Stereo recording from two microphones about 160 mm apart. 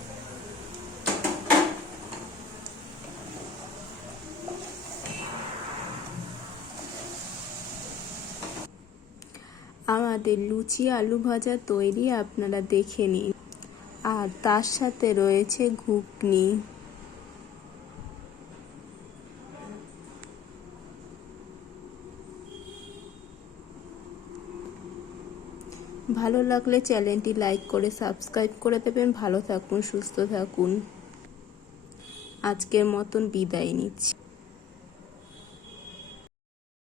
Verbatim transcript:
আমাদের লুচি আলু ভাজা তৈরি, আপনারা দেখে নিন। আর তার সাথে রয়েছে ঘুগনি। ভালো লাগলে চ্যানেলটি লাইক করে সাবস্ক্রাইব করে দেবেন। ভালো থাকুন, সুস্থ থাকুন। আজকের মতন বিদায় নিচ্ছি।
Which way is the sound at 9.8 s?
20° left (ahead or behind).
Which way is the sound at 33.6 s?
30° right (ahead or behind).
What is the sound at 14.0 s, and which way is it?
A woman's voice, 20° left (ahead or behind).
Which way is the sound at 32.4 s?
20° left (ahead or behind).